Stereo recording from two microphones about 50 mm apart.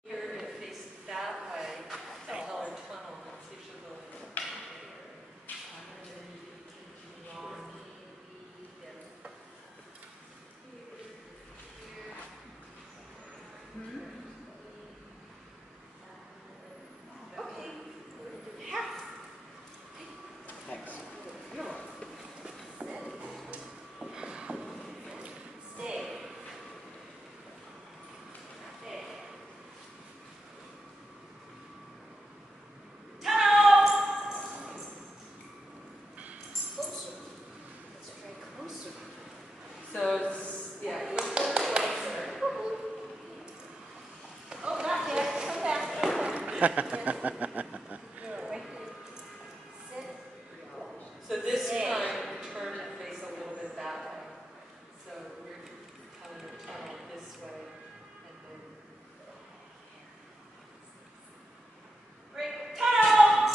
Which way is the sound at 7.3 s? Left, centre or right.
Centre.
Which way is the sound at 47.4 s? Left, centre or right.
Right.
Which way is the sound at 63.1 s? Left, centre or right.
Centre.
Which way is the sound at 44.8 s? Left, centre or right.
Centre.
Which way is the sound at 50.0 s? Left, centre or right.
Centre.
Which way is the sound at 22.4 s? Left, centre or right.
Centre.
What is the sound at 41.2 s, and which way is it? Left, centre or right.
Tap, centre.